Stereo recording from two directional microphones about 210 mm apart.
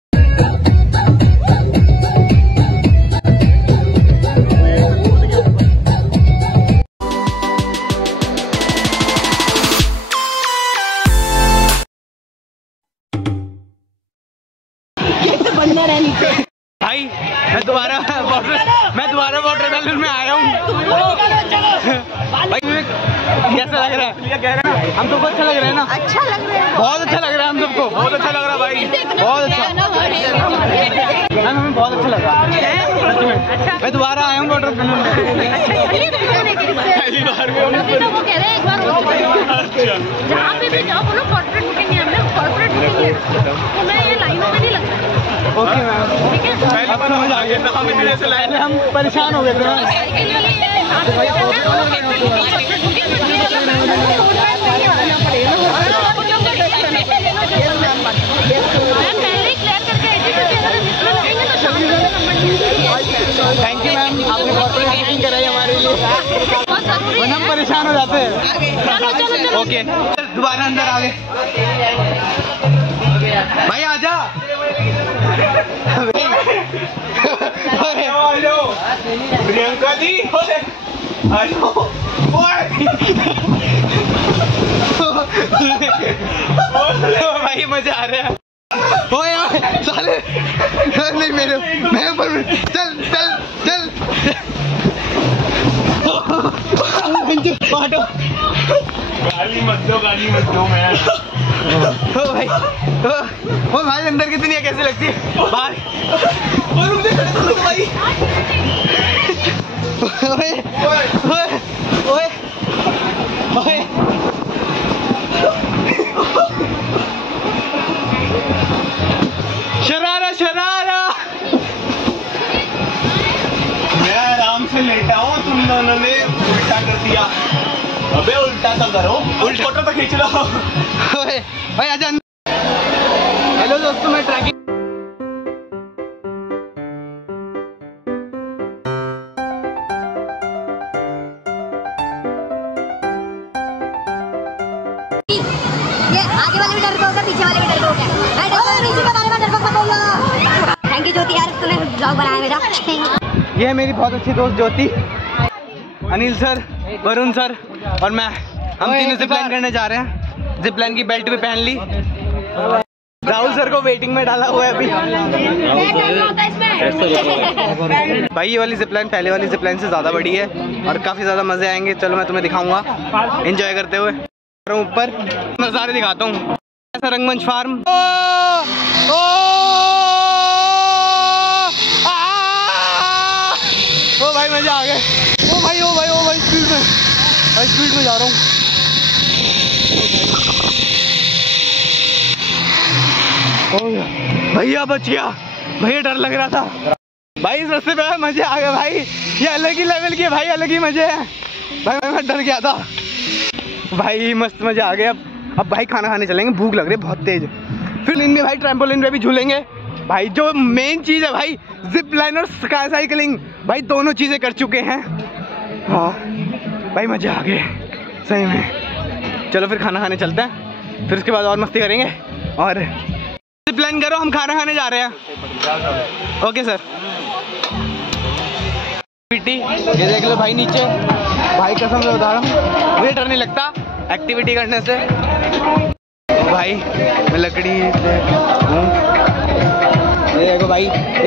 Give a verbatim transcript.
भाई मैं दोबारा वाटर मैं दोबारा वाटर मेलन में आया हूँ। भाई कैसा लग रहा है? कह रहे हैं हम सबको अच्छा लग रहा है ना? अच्छा लग रहा है, बहुत अच्छा लग रहा है हम सबको, बहुत अच्छा लग रहा है भाई, बहुत अच्छा मैम, हमें बहुत अच्छा लग रहा है। मैं दोबारा आया हूँ वाटर मेलन में, पहली बार में। वो कह रहे हैं एक बार जहाँ पे भी जाओ बोलो कॉर्पोरेट बुकिंग है, हमने कॉर्पोरेट बुकिंग है, तो मैं ये लाइनों में नहीं लगता। ओके मैम, ठीक है। पहले बार हम आ गए ना, हम इतने से लाइन हम परेशान हो गए थे। थैंक यू मैम, आपने कॉर्पोरेट बुकिंग कराई हमारे लिए, वरना हम परेशान हो जाते हैं। ओके दोबारा अंदर आ गए भाई, आजा प्रियंका जी भाई मजा आ रहा है। ओए ओए साले नहीं मेरे मैं ऊपर चल चल चल ऑटो गाली मत दो, गाली मत दो मैं। ओ भाई ओ भाई अंदर की दुनिया कैसी लगती है बाहर? भाई ओए ओए ओए ओए शरारा शरारा, मैं आराम से लेटा हूँ, तुम दोनों ने उल्टा कर दिया। अबे उल्टा तो करो, उल्टा फोटो तो खींच लो। भाई आजा। हेलो दोस्तों, मैं ट्रैकिंग ये आगे वाले भी डरपोक है, पीछे वाले भी डरपोक है। मैं डरपोक नीचे के बारे में डरपोक मत बोलो। थैंक यू ज्योति यार, तूने ब्लॉग बनाया मेरा। ये है मेरी बहुत अच्छी दोस्त ज्योति, अनिल सर, वरुण सर और मैं, हम तीनों जिप लाइन करने जा रहे हैं। जिप लाइन की बेल्ट भी पहन ली। राहुल सर को वेटिंग में डाला हुआ है अभी। भाई ये वाली जिप लाइन पहले वाली जिप लाइन से ज्यादा बड़ी है और काफी ज्यादा मजे आएंगे। चलो मैं तुम्हें दिखाऊंगा एंजॉय करते हुए। ऊपर नजारे दिखाता हूँ। ऐसा रंगमंच फार्म, ओ, ओ, ओ भाई मजा आ गया। ओ भाई ओ भाई ओ भाई स्पीड में, भाई स्पीड में जा रहा हूँ। भैया बच गया, भैया डर लग रहा था। भाई इस रास्ते पे मजे आ गए भाई, ये अलग ही लेवल के भाई, अलग ही मजे हैं भाई। मैं डर गया था भाई, मस्त मजा आ गया। अब अब भाई खाना खाने चलेंगे, भूख लग रही है बहुत तेज। फिर इनमें भाई ट्रैम्पोलिन पे भी झूलेंगे भाई। जो मेन चीज़ है भाई, जिप लाइन और स्काई साइकिलिंग, भाई दोनों चीज़ें कर चुके हैं। हाँ भाई मजा आ गया सही में। चलो फिर खाना खाने चलते हैं, फिर उसके बाद और मस्ती करेंगे। और जिप लाइन करो, हम खाना खाने जा रहे हैं। Okay sir. एक्टिविटी ये देख लो भाई नीचे, भाई कसम से बता रहा हूँ मुझे डर नहीं लगता एक्टिविटी करने से। भाई मैं लकड़ी से हूँ, ये देखो भाई।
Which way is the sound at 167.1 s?
30° right (ahead or behind).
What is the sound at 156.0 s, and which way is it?
Speech, 10° left (ahead or behind).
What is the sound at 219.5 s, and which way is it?
A man's voice, 10° right (ahead or behind).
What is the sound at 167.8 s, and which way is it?
Speech, 50° right (ahead or behind).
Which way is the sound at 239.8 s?
50° right (ahead or behind).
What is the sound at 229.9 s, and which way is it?
Speech, 15° left (ahead or behind).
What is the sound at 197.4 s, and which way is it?
Speech, 10° right (ahead or behind).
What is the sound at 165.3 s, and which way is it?
Speech, 40° right (ahead or behind).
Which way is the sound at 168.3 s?
5° right (ahead or behind).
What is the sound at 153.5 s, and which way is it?
Speech, centre (ahead or behind).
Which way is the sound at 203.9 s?
10° right (ahead or behind).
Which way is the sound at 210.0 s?
5° right (ahead or behind).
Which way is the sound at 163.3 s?
15° left (ahead or behind).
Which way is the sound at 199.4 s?
5° right (ahead or behind).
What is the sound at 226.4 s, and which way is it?
A man's voice, 5° right (ahead or behind).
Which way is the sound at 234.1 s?
10° right (ahead or behind).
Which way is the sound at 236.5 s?
5° left (ahead or behind).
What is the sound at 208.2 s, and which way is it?
A man's voice, 20° left (ahead or behind).